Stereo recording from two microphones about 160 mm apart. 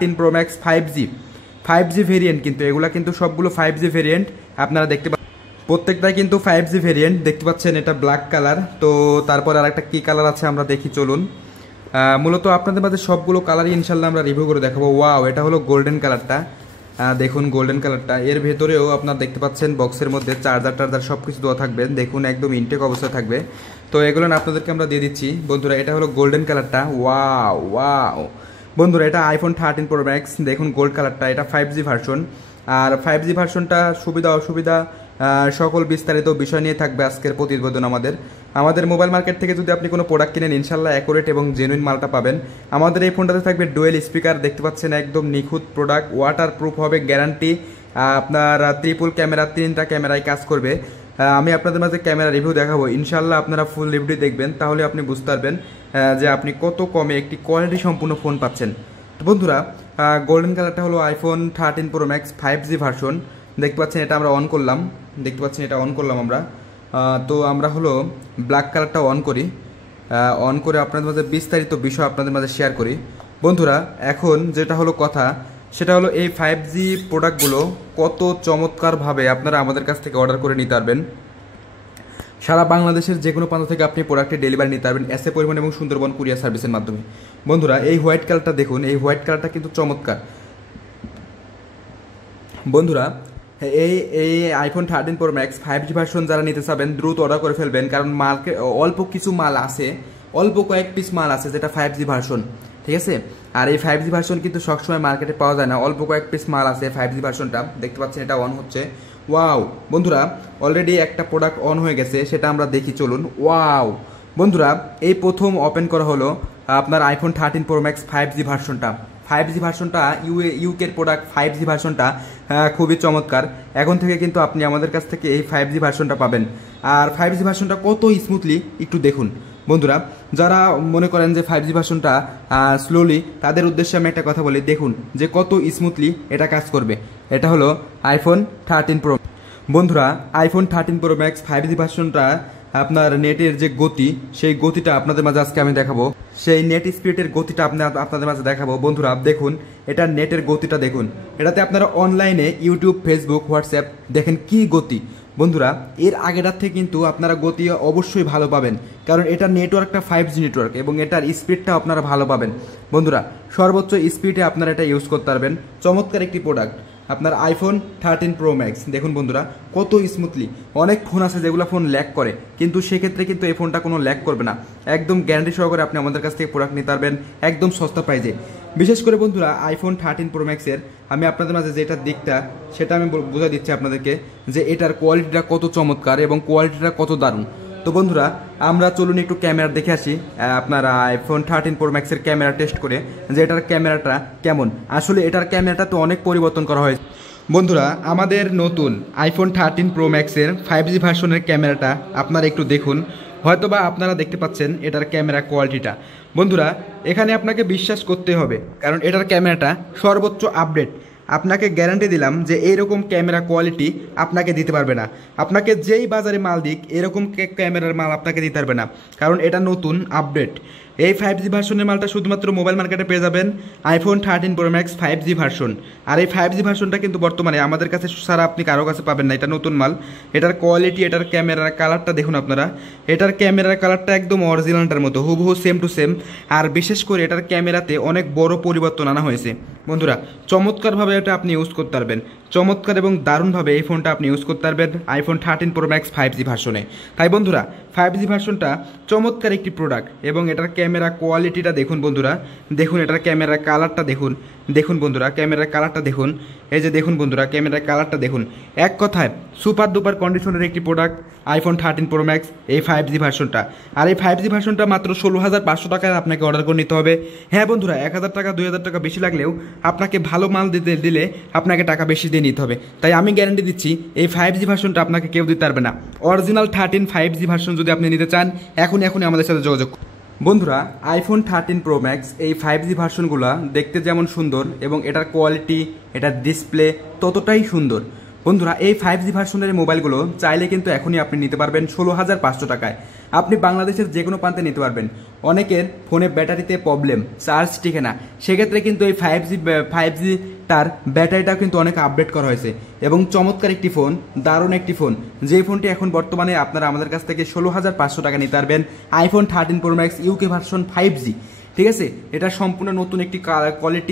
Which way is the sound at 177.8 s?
60° left (ahead or behind).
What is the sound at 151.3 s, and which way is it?
Speech, 45° left (ahead or behind).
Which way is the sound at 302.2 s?
50° left (ahead or behind).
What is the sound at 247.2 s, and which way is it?
A man's voice, 10° left (ahead or behind).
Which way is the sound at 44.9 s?
15° left (ahead or behind).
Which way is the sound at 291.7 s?
15° left (ahead or behind).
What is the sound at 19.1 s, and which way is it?
A man's voice, 25° left (ahead or behind).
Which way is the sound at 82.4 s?
20° left (ahead or behind).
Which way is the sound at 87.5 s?
40° left (ahead or behind).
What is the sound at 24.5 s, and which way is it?
A man's voice, 35° left (ahead or behind).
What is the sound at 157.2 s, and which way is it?
A man's voice, 55° left (ahead or behind).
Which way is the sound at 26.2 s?
20° left (ahead or behind).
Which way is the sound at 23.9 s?
10° left (ahead or behind).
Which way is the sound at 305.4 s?
25° left (ahead or behind).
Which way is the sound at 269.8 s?
Centre (ahead or behind).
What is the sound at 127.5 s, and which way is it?
A man's voice, 40° left (ahead or behind).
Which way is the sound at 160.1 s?
35° left (ahead or behind).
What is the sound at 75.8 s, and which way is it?
A man's voice, 10° left (ahead or behind).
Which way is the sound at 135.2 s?
50° left (ahead or behind).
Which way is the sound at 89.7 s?
25° left (ahead or behind).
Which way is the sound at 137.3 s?
30° left (ahead or behind).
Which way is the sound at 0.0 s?
10° left (ahead or behind).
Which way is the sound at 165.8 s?
40° left (ahead or behind).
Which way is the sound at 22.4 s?
20° left (ahead or behind).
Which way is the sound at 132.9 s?
45° left (ahead or behind).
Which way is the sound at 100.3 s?
40° left (ahead or behind).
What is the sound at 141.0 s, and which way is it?
Speech, 50° left (ahead or behind).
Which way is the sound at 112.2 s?
30° left (ahead or behind).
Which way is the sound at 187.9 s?
20° left (ahead or behind).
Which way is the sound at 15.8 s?
20° left (ahead or behind).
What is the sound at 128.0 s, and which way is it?
A man's voice, 50° left (ahead or behind).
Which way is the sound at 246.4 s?
30° left (ahead or behind).